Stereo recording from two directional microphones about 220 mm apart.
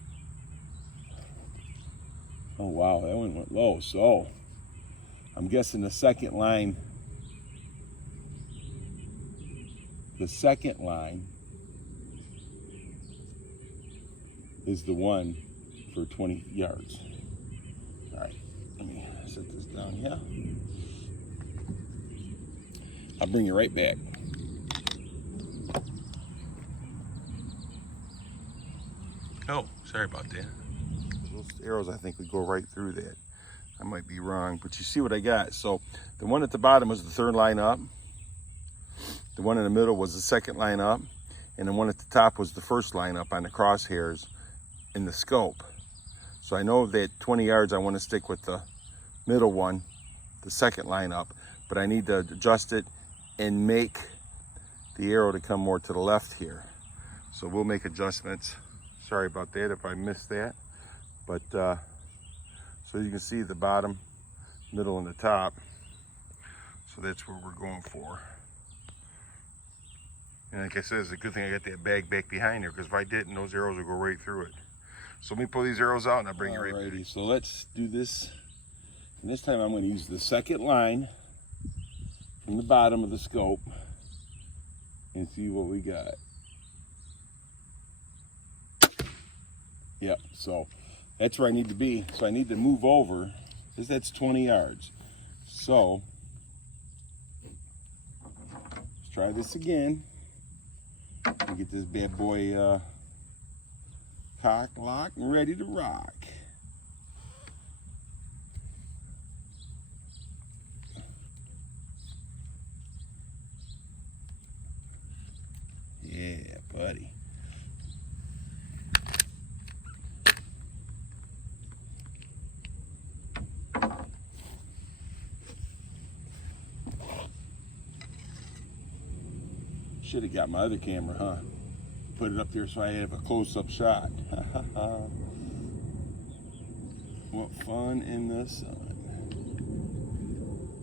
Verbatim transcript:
Oh wow, that one went low. So I'm guessing the second line, the second line is the one for twenty yards. All right, let me set this down here. I'll bring you right back. Oh, sorry about that. Those arrows, I think, would go right through that. I might be wrong, but you see what I got. So the one at the bottom was the third line up. The one in the middle was the second line up. And the one at the top was the first line up on the crosshairs in the scope. So I know that twenty yards, I want to stick with the middle one, the second line up, but I need to adjust it and make the arrow to come more to the left here. So we'll make adjustments. Sorry about that if I missed that. But uh, so you can see the bottom, middle, and the top. So that's what we're going for. And like I said, it's a good thing I got that bag back behind there, because if I didn't, those arrows would go right through it. So let me pull these arrows out and I'll bring you right back. So let's do this. And this time I'm going to use the second line from the bottom of the scope and see what we got. Yep, so that's where I need to be. So I need to move over, because that's twenty yards. So let's try this again and get this bad boy uh, cocked, locked, and ready to rock. Yeah, buddy. Should have got my other camera, huh? Put it up there so I have a close-up shot. What fun in the sun.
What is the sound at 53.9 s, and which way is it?
Speech, 15° right (ahead or behind).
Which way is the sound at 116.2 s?
30° left (ahead or behind).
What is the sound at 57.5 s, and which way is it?
Speech, 5° left (ahead or behind).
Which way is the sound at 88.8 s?
25° left (ahead or behind).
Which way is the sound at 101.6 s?
30° left (ahead or behind).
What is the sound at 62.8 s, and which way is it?
Speech, 15° left (ahead or behind).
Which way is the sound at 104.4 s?
25° left (ahead or behind).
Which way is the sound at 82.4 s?
25° left (ahead or behind).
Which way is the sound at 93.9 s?
30° left (ahead or behind).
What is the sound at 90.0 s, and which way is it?
Speech, 25° left (ahead or behind).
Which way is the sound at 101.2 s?
15° left (ahead or behind).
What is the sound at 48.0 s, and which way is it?
Speech, 15° right (ahead or behind).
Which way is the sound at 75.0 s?
5° left (ahead or behind).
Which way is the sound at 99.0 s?
30° left (ahead or behind).